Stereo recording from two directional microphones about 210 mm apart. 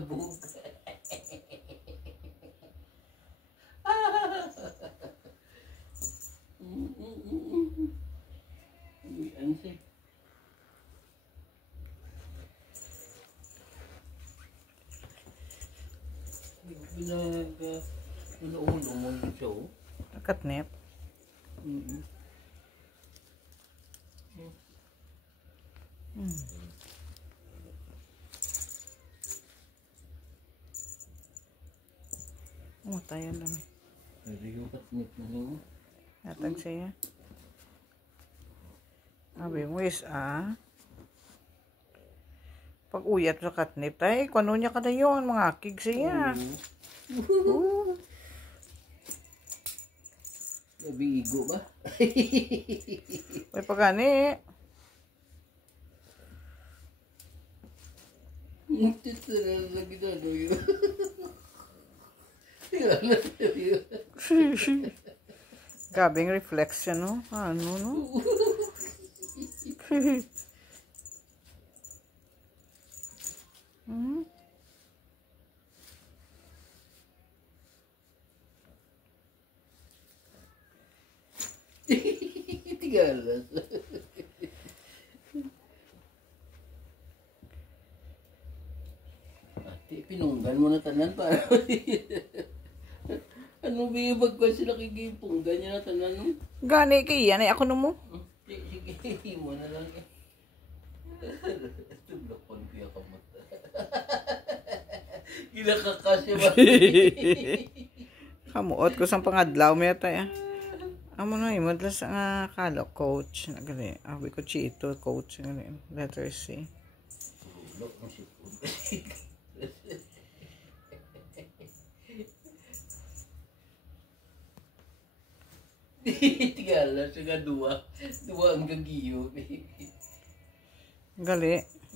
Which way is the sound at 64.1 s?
5° right (ahead or behind).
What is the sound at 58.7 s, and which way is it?
Speech, 40° right (ahead or behind).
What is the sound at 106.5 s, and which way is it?
Speech, centre (ahead or behind).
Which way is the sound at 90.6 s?
15° right (ahead or behind).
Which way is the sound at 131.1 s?
5° right (ahead or behind).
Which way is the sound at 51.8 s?
40° right (ahead or behind).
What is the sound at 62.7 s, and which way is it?
Speech, 40° right (ahead or behind).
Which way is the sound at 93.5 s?
5° right (ahead or behind).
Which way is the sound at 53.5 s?
5° right (ahead or behind).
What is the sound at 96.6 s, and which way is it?
A woman's voice, 10° right (ahead or behind).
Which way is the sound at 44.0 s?
Centre (ahead or behind).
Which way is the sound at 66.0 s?
5° right (ahead or behind).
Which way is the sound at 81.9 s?
40° right (ahead or behind).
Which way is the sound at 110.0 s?
Centre (ahead or behind).